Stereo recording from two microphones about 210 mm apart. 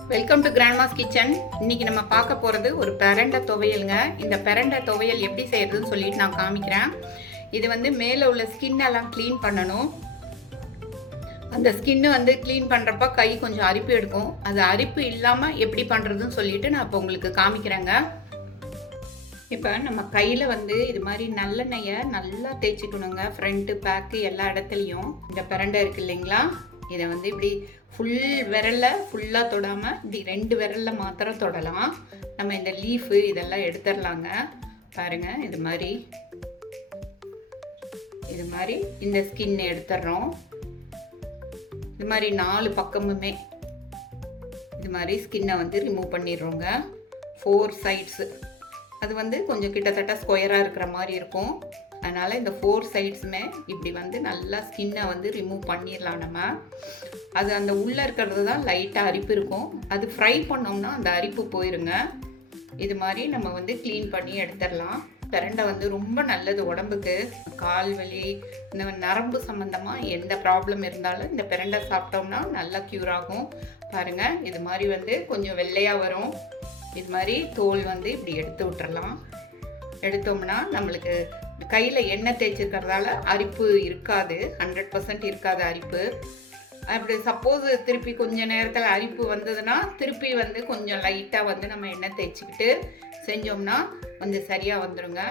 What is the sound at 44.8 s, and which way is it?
Speech, 45° left (ahead or behind).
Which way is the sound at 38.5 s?
45° left (ahead or behind).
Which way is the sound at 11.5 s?
50° left (ahead or behind).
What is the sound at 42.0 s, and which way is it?
Speech, 45° left (ahead or behind).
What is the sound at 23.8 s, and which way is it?
Speech, 45° left (ahead or behind).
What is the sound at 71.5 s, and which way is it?
A woman's voice, 45° left (ahead or behind).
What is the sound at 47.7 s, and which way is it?
Speech, 45° left (ahead or behind).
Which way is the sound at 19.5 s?
40° left (ahead or behind).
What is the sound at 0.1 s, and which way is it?
A woman's voice, 50° left (ahead or behind).